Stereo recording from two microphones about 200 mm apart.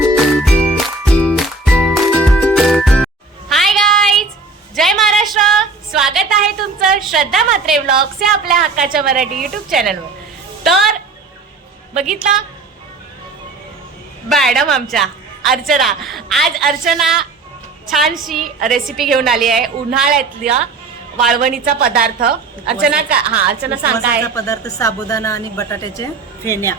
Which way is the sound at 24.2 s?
15° left (ahead or behind).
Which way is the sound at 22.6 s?
5° right (ahead or behind).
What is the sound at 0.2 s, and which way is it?
Music, 5° left (ahead or behind).